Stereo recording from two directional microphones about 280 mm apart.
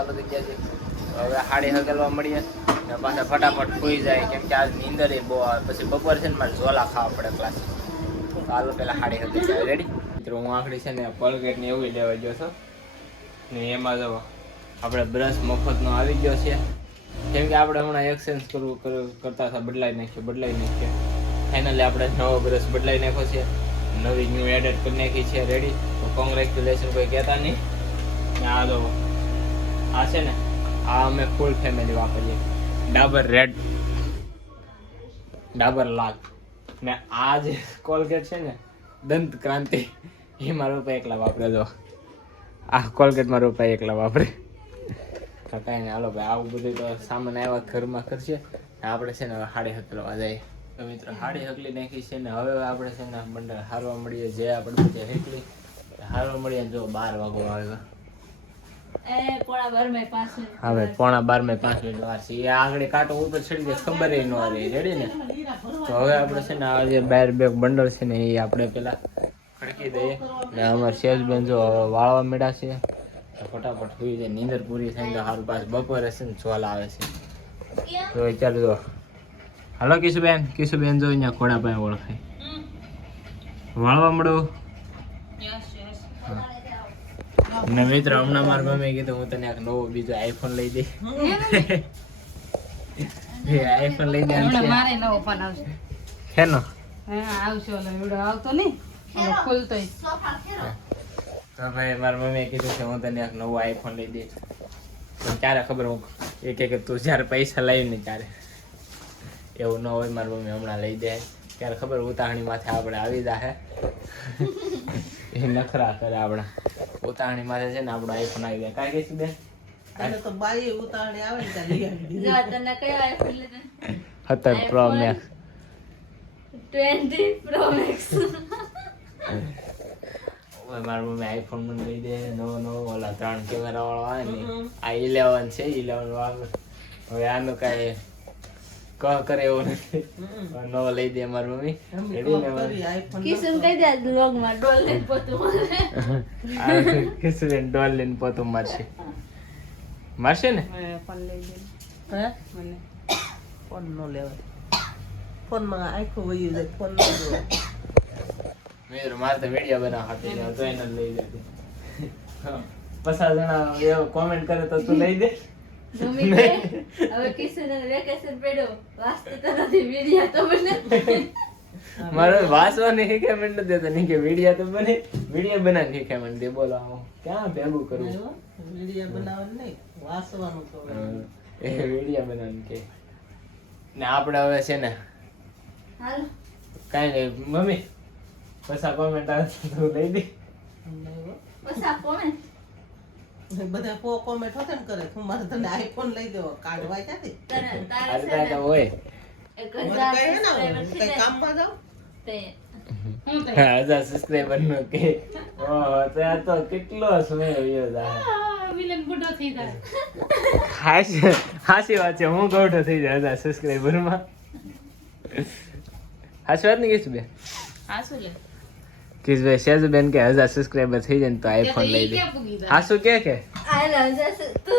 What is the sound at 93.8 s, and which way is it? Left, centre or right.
Speech, centre.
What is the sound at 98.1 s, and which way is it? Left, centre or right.
Speech, centre.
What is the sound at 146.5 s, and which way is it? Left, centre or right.
Speech, centre.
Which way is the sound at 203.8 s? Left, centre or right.
Centre.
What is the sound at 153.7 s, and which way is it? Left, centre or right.
Speech, centre.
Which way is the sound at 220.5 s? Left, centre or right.
Centre.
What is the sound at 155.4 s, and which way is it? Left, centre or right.
Speech, centre.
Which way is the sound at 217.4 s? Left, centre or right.
Centre.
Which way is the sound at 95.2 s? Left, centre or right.
Centre.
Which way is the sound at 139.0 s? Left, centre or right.
Centre.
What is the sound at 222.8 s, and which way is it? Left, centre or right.
Speech, centre.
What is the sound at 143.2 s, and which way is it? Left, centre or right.
A woman's voice, right.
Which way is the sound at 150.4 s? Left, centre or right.
Centre.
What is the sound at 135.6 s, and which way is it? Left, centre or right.
Speech, centre.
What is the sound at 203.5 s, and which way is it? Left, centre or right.
A woman's voice, right.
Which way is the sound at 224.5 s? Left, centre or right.
Left.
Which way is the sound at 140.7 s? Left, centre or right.
Centre.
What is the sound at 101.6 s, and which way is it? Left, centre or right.
Speech, centre.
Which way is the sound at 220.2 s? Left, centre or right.
Centre.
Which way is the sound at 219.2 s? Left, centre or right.
Centre.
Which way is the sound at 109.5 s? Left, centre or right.
Centre.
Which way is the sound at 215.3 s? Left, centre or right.
Centre.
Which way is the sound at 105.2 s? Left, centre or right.
Centre.